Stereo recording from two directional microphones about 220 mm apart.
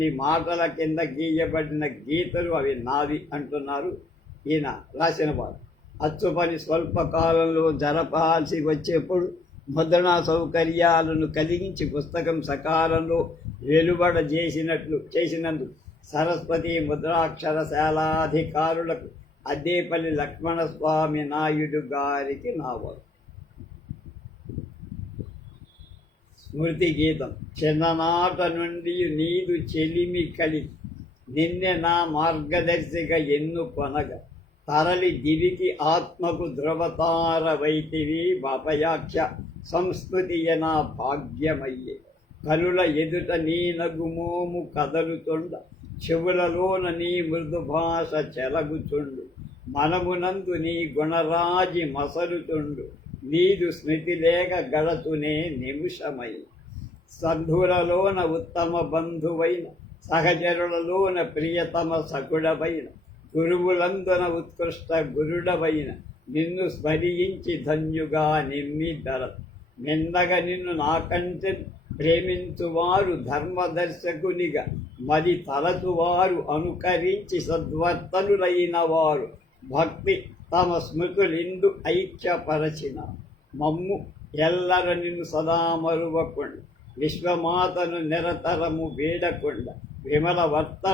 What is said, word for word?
ఈ మాటల కింద గీయబడిన గీతలు అవి నావి అంటున్నారు ఈయన రాసిన వారు. అచ్చు పని స్వల్పకాలంలో జరపాల్సి వచ్చేప్పుడు ముద్రణా సౌకర్యాలను కలిగించి పుస్తకం సకాలంలో వెలువడ చేసినట్లు చేసినందుకు సరస్వతి ముద్రాక్షరశాలాధికారులకు అద్దేపల్లి లక్ష్మణస్వామి నాయుడు గారికి నావరు. స్మృతి గీతం. చిన్ననాట నుండి నీదు చెలిమి కలి నిన్నె నా మార్గదర్శిగా ఎన్నుకొనగా తరలి దివికి ఆత్మకు ధ్రువతార వైతివి బాపయాక్ష సంస్కృతియ నా భాగ్యమయ్యే కనుల ఎదుట నీ నగుమోము కదలుతుండ చెవులలోన నీ మృదు భాష చెలగుచుండు మనమునందు నీ గుణరాజి మసలుచుండు నీదు స్మృతి లేక గడతునే నిమిషమై సంధులలోన ఉత్తమ బంధువైన సహచరులలోన ప్రియతమ సకుడవైన గురువులందున ఉత్కృష్ట గురుడవైన నిన్ను స్మరించి ధన్యుగా నిమ్మిద్దర నిన్నగ నిన్ను నాకంటే ప్రేమించువారు ధర్మదర్శకునిగా మది తలచువారు అనుకరించి సద్వర్తనులైన వారు భక్తి తమ స్మృతులిందు ఐక్యపరచిన మమ్ము ఎల్లర నిన్ను సదా మరువకుండా విశ్వమాతను నిరతరము వేడకుండా విమల వర్త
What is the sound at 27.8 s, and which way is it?
Speech, 15° left (ahead or behind).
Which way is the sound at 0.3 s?
15° left (ahead or behind).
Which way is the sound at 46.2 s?
15° left (ahead or behind).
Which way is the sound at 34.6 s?
15° left (ahead or behind).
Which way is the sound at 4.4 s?
15° left (ahead or behind).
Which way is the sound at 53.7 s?
15° left (ahead or behind).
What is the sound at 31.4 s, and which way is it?
Speech, 15° left (ahead or behind).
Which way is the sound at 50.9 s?
15° left (ahead or behind).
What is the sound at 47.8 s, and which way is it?
A man's voice, 15° left (ahead or behind).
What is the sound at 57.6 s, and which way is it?
A man's voice, 15° left (ahead or behind).